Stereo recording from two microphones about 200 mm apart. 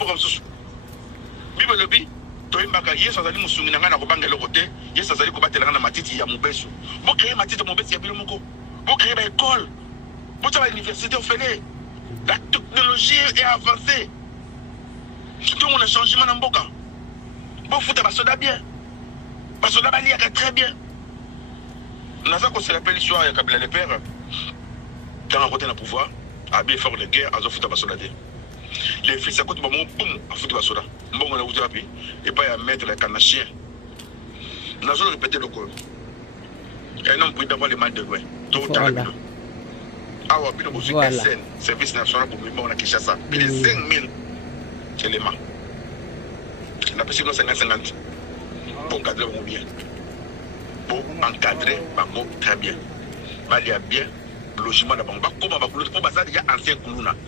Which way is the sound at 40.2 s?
35° left (ahead or behind).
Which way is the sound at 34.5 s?
35° left (ahead or behind).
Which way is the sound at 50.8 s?
35° left (ahead or behind).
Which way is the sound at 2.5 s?
35° left (ahead or behind).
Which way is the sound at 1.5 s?
35° left (ahead or behind).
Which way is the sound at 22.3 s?
35° left (ahead or behind).